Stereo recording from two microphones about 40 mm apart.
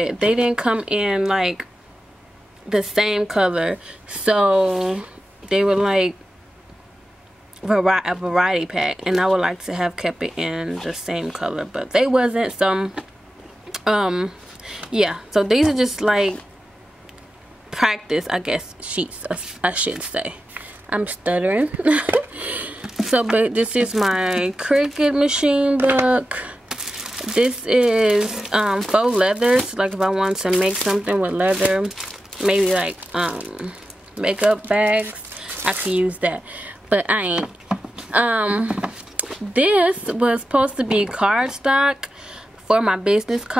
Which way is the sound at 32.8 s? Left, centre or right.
Centre.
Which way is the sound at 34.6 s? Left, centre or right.
Right.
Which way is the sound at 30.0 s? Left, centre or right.
Centre.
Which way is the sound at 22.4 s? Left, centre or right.
Right.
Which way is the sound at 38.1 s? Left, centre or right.
Right.